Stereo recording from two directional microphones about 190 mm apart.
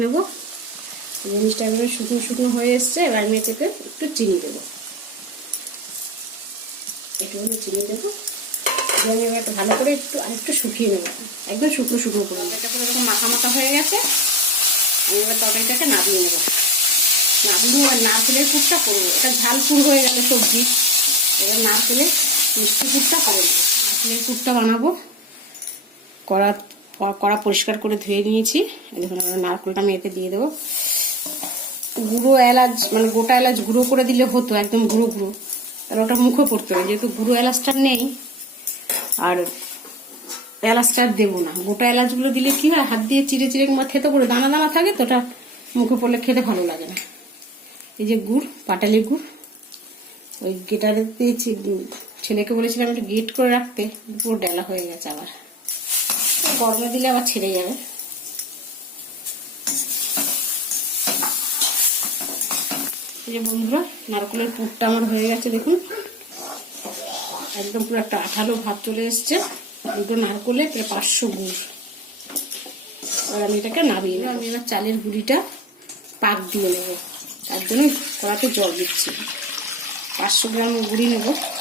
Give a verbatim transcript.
নেব। জিনিসটা একদম শুকনো শুকনো হয়ে এসছে। এবার আমি এটাকে একটু চিনি দেবো, একটু চিনি দেবো। আমি এবার একটু ভালো করে একটু আর একটু শুকিয়ে নেবো, একদম শুকনো শুকনো করে। এটা পুরো এরকম মাখা মাখা হয়ে গেছে। আমি এবার তরকারিটাকে নাবিয়ে নেবো। নাবিয়ে এবার নারকেলের পুরটা করবো। এটা ঝাল পুর হয়ে গেছে সবজি। এবার নারকেলের মিষ্টি পুরটা করে নেবো। নারকেলের পুরটা বানাবো। কড়া কড়া পরিষ্কার করে ধুয়ে নিয়েছি। দেখুন নারকেলটা আমি এতে দিয়ে দেবো। গুঁড়ো এলাচ মানে গোটা এলাচ গুঁড়ো করে দিলে হতো, একদম গুঁড়ো গুঁড়ো, তাহলে ওটা মুখে পড়তে হবে। যেহেতু গুঁড়ো এলাচটা নেই আর এলাচটা দেবো না। গোটা এলাচগুলো দিলে কি হয়, হাত দিয়ে চিড়ে চিড়ে কিংবা খেতে করে দানা দানা থাকে, তো ওটা মুখে পড়লে খেতে ভালো লাগে না। এই যে গুড়, পাটালি গুড়, ওই গেটারে দিয়েছি। ছেলেকে বলেছিলাম একটু গেট করে রাখতে, পুরো ডেলা হয়ে গেছে। আবার গরমে দিলে আবার ছেড়ে যাবে। এই যে বন্ধুরা নারকেলের পুরটা আমার হয়ে গেছে। দেখুন একদম পুরো একটা আঠালো ভাব চলে এসছে। দুটো নারকেলে প্রায় পাঁচশো গুড়। এবার আমি এটাকে নামিয়ে নেব। আমি এবার চালের গুঁড়িটা পাক দিয়ে নেব, তার জন্য কড়াতে জল দিচ্ছি। পাঁচশো গ্রাম গুঁড়ি নেব।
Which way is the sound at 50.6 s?
55° right (ahead or behind).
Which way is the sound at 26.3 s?
45° right (ahead or behind).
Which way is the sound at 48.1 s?
55° right (ahead or behind).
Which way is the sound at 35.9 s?
50° right (ahead or behind).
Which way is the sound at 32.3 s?
50° right (ahead or behind).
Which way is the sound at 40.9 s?
50° right (ahead or behind).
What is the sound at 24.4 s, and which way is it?
Speech, 50° right (ahead or behind).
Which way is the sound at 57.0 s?
45° right (ahead or behind).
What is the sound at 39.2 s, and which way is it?
Cutlery, 15° right (ahead or behind).